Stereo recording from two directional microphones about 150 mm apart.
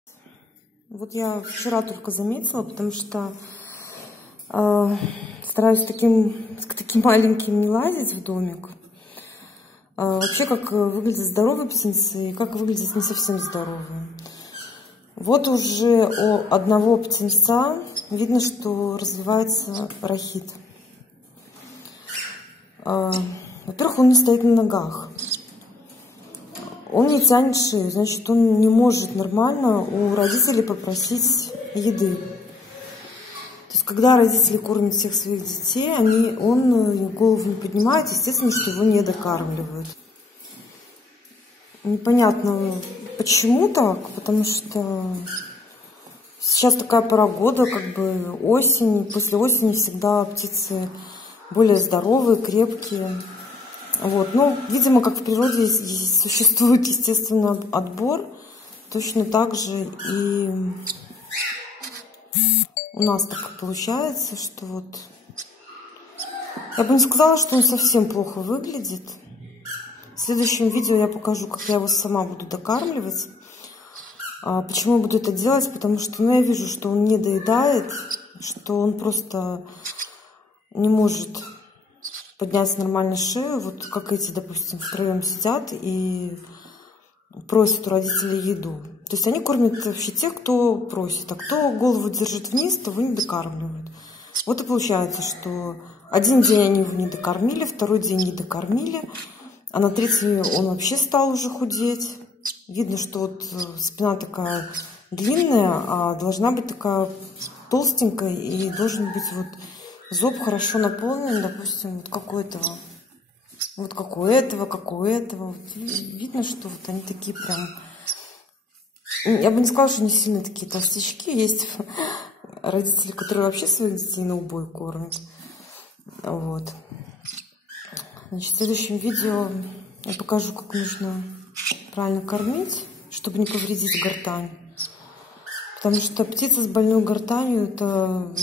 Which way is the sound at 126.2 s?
20° left (ahead or behind).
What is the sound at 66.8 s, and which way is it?
A woman's voice, 25° left (ahead or behind).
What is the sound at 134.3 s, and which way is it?
A woman's voice, 30° left (ahead or behind).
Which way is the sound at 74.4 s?
25° left (ahead or behind).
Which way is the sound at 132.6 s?
55° left (ahead or behind).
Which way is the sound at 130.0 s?
10° left (ahead or behind).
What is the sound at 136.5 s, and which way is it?
A woman's voice, 30° left (ahead or behind).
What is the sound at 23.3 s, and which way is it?
A woman's voice, 20° left (ahead or behind).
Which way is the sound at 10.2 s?
15° left (ahead or behind).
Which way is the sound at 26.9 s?
20° left (ahead or behind).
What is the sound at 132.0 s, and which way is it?
A woman's voice, 30° left (ahead or behind).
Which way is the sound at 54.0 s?
20° left (ahead or behind).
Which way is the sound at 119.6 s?
55° left (ahead or behind).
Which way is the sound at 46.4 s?
20° left (ahead or behind).